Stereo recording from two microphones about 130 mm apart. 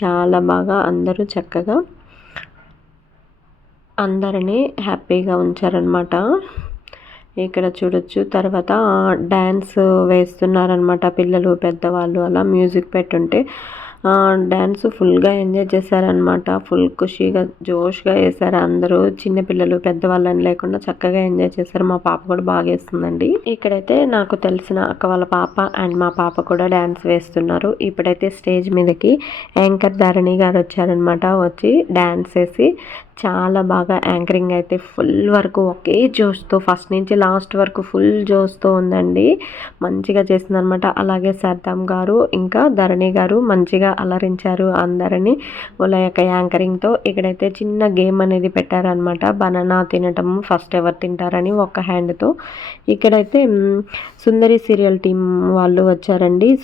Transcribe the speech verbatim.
చాలా బాగా అందరూ చక్కగా అందరినీ హ్యాపీగా ఉంచారనమాట. ఇక్కడ చూడొచ్చు. తర్వాత డ్యాన్స్ వేస్తున్నారనమాట పిల్లలు పెద్దవాళ్ళు. అలా మ్యూజిక్ పెట్టుంటే డ్యాన్స్ ఫుల్గా ఎంజాయ్ చేశారనమాట. ఫుల్ ఖుషీగా జోష్గా వేశారు అందరూ. చిన్నపిల్లలు పెద్దవాళ్ళని లేకుండా చక్కగా ఎంజాయ్ చేశారు. మా పాప కూడా బాగా వేస్తుందండి. ఇక్కడైతే నాకు తెలిసిన అక్క వాళ్ళ పాప అండ్ మా పాప కూడా డ్యాన్స్ వేస్తున్నారు. ఇప్పుడైతే స్టేజ్ మీదకి యాంకర్ ధరణి గారు వచ్చారనమాట. వచ్చి డ్యాన్స్ వేసి చాలా బాగా యాంకరింగ్ అయితే ఫుల్ వరకు ఒకే జోష్తో ఫస్ట్ నుంచి లాస్ట్ వరకు ఫుల్ జోష్తో ఉందండి. మంచిగా చేసిందనమాట. అలాగే సర్దాం గారు ఇంకా ధరణి గారు మంచిగా అలరించారు అందరినీ వాళ్ళ యొక్క యాంకరింగ్తో. ఇక్కడైతే చిన్న గేమ్ అనేది పెట్టారనమాట. బనానా తినటం ఫస్ట్ ఎవరు తింటారని ఒక హ్యాండ్తో. ఇక్కడైతే సుందరి సీరియల్ టీం వాళ్ళు వచ్చారండి.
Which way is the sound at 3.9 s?
10° left (ahead or behind).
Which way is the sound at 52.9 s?
30° left (ahead or behind).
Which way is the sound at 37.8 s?
10° left (ahead or behind).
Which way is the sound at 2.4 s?
10° left (ahead or behind).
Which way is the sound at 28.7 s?
30° left (ahead or behind).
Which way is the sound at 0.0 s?
10° left (ahead or behind).